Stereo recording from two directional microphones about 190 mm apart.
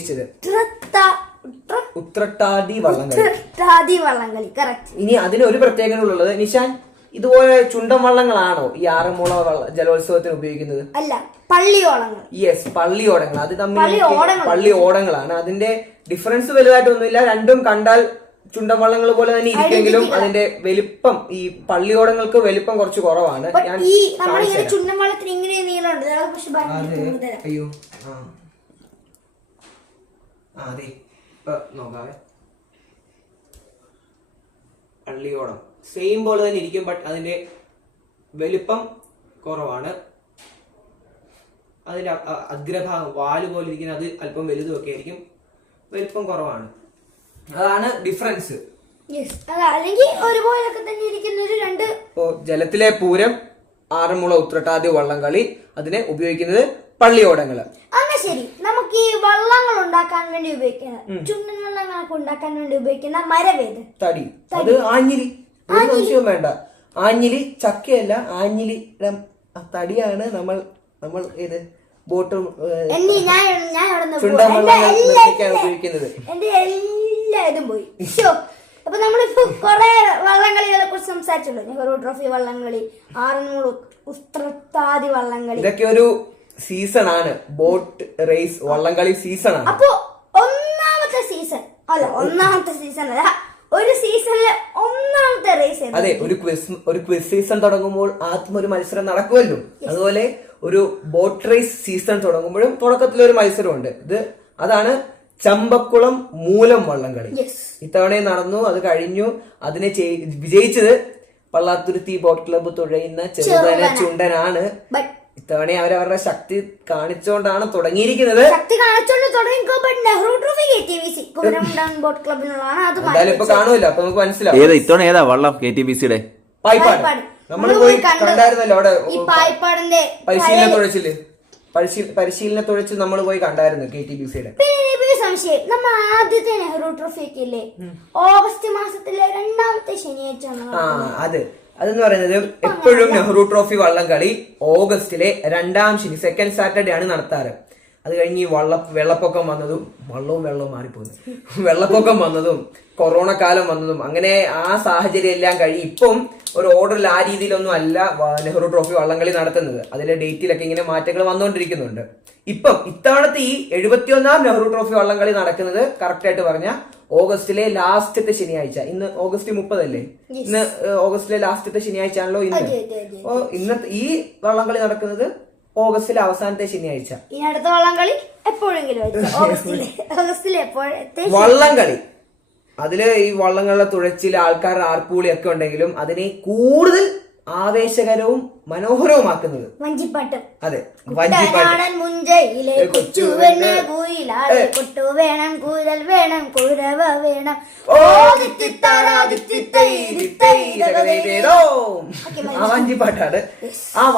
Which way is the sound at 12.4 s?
10° left (ahead or behind).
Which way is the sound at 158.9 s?
5° left (ahead or behind).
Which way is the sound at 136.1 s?
15° right (ahead or behind).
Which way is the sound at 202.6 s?
10° left (ahead or behind).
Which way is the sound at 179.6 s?
10° right (ahead or behind).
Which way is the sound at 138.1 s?
10° right (ahead or behind).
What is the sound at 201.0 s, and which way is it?
A man's voice, 10° left (ahead or behind).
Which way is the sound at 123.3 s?
10° left (ahead or behind).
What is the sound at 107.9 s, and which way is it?
Speech, 10° left (ahead or behind).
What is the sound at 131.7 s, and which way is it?
Speech, 10° left (ahead or behind).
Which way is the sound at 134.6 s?
15° right (ahead or behind).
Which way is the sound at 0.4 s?
15° right (ahead or behind).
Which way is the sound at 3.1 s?
15° right (ahead or behind).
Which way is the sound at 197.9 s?
10° left (ahead or behind).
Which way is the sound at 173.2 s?
10° left (ahead or behind).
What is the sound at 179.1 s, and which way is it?
Speech, 20° left (ahead or behind).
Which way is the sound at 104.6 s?
10° left (ahead or behind).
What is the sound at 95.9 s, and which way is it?
Speech, 10° left (ahead or behind).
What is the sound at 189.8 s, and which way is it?
Child singing, 15° right (ahead or behind).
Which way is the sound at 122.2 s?
15° right (ahead or behind).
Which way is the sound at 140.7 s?
15° left (ahead or behind).